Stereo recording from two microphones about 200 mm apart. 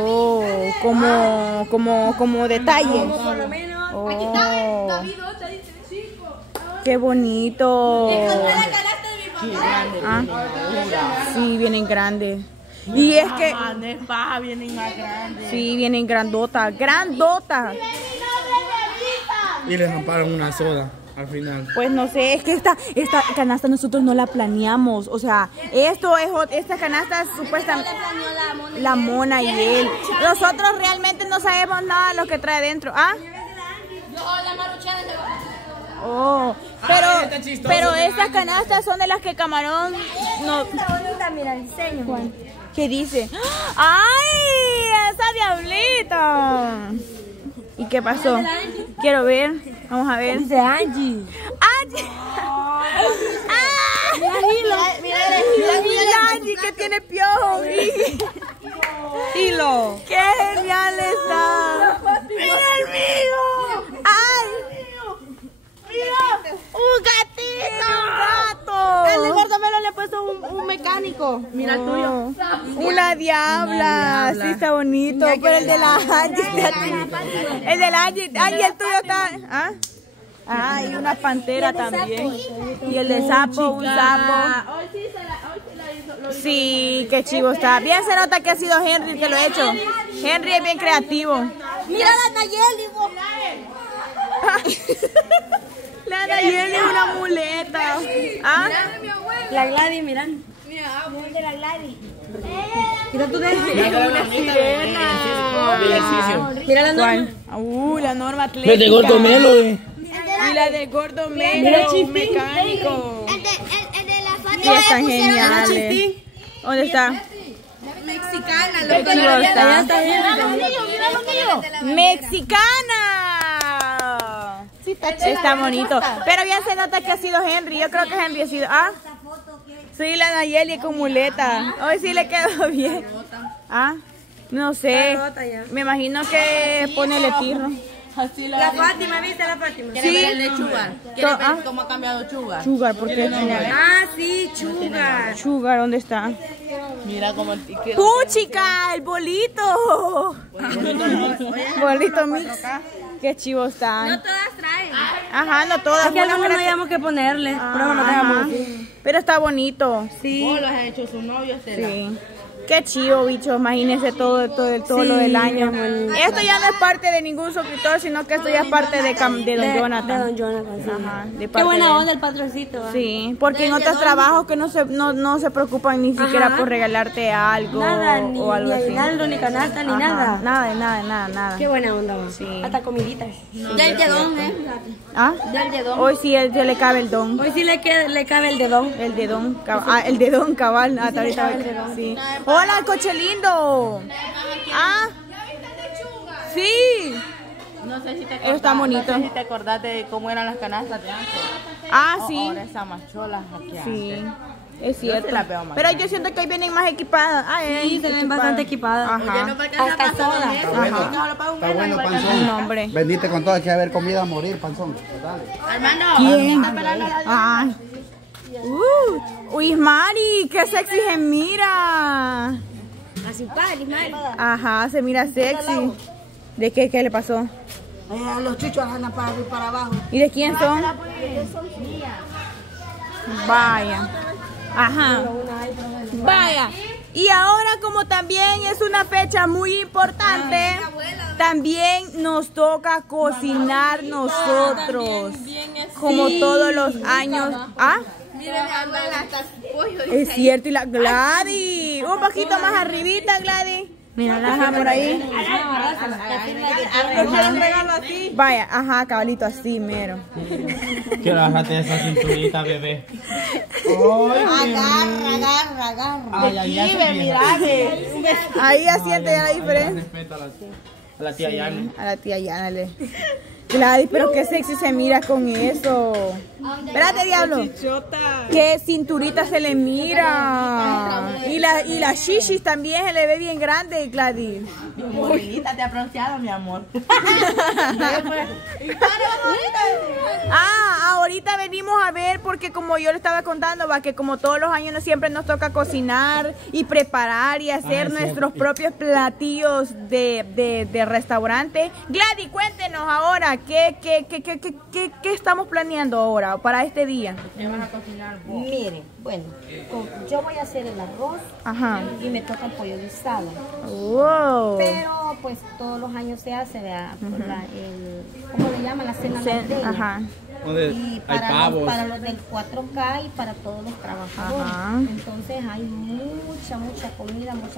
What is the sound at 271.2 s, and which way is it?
A woman's voice, 10° right (ahead or behind).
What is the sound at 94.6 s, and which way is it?
Chuckle, 50° left (ahead or behind).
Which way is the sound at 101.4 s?
25° left (ahead or behind).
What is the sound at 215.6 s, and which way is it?
Speech, 35° left (ahead or behind).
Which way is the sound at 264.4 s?
15° right (ahead or behind).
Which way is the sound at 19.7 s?
70° right (ahead or behind).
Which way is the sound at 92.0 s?
55° right (ahead or behind).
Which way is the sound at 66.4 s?
50° right (ahead or behind).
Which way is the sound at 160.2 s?
55° left (ahead or behind).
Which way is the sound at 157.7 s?
10° right (ahead or behind).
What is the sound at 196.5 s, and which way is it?
A woman's voice, centre (ahead or behind).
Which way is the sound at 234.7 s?
15° right (ahead or behind).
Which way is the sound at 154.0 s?
50° left (ahead or behind).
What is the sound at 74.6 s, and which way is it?
Speech, 10° left (ahead or behind).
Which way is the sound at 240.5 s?
5° right (ahead or behind).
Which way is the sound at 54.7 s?
20° left (ahead or behind).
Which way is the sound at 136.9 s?
20° right (ahead or behind).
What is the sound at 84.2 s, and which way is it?
Speech, 25° right (ahead or behind).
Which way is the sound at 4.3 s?
25° left (ahead or behind).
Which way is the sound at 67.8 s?
10° right (ahead or behind).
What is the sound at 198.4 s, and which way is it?
A woman's voice, 25° right (ahead or behind).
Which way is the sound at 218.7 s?
20° right (ahead or behind).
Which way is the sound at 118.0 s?
60° right (ahead or behind).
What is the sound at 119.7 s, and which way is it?
A woman's voice, 55° right (ahead or behind).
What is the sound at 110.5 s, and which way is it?
A woman's voice, centre (ahead or behind).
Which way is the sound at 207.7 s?
25° left (ahead or behind).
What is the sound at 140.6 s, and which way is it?
A woman's voice, 55° right (ahead or behind).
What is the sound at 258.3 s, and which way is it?
A woman's voice, 10° right (ahead or behind).